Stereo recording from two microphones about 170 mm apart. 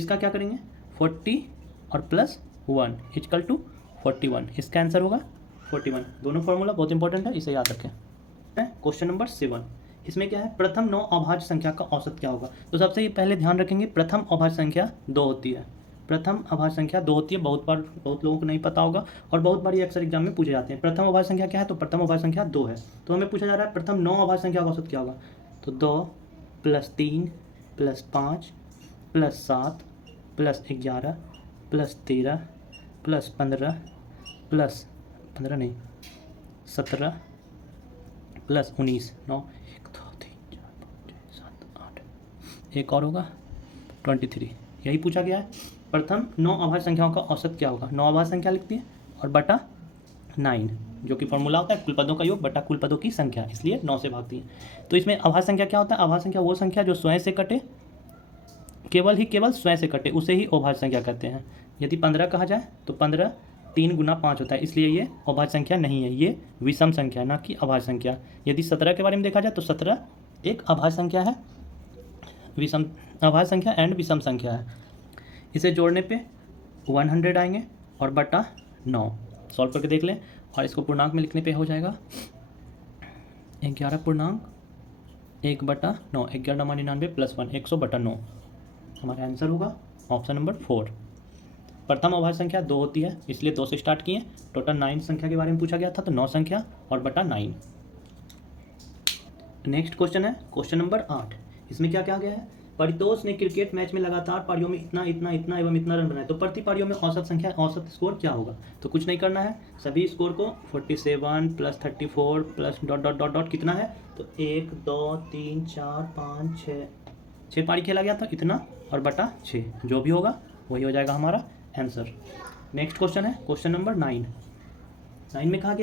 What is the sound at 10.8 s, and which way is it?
Speech, 75° left (ahead or behind).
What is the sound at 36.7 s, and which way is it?
Speech, 70° left (ahead or behind).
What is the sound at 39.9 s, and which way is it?
Whispering, 70° left (ahead or behind).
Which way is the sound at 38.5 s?
65° left (ahead or behind).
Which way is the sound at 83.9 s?
60° left (ahead or behind).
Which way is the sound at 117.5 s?
70° left (ahead or behind).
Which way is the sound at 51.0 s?
60° left (ahead or behind).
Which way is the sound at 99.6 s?
80° left.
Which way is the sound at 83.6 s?
55° left (ahead or behind).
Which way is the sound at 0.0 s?
65° left (ahead or behind).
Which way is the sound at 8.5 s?
85° left.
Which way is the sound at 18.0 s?
65° left (ahead or behind).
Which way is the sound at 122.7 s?
65° left (ahead or behind).